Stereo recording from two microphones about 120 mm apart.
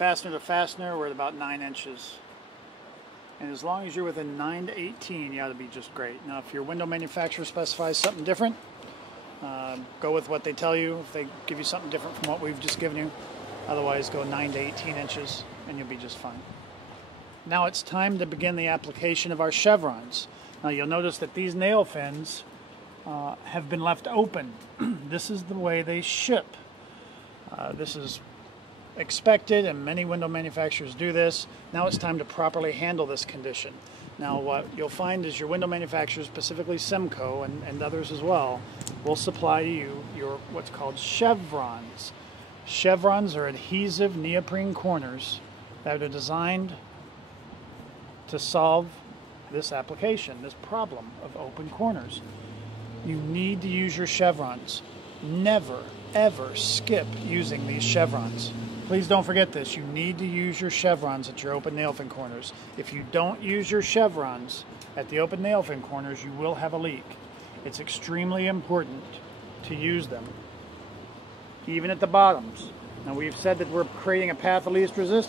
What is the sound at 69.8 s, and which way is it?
Speech, 40° right (ahead or behind).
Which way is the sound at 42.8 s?
40° right (ahead or behind).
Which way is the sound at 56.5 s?
40° right (ahead or behind).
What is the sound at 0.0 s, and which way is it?
Speech, 40° right (ahead or behind).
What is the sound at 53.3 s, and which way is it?
Speech, 35° right (ahead or behind).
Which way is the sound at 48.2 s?
25° right (ahead or behind).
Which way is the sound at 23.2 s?
40° right (ahead or behind).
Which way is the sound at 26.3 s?
25° right (ahead or behind).